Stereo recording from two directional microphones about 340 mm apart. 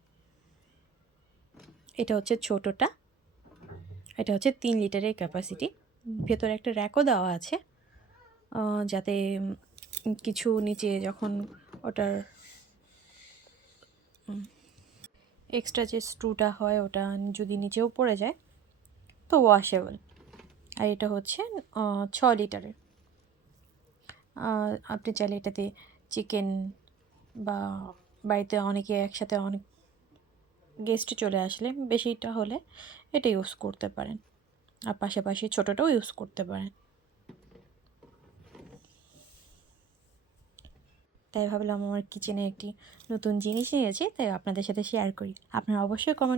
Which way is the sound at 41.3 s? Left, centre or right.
Centre.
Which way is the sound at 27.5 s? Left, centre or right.
Centre.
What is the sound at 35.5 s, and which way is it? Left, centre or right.
Speech, centre.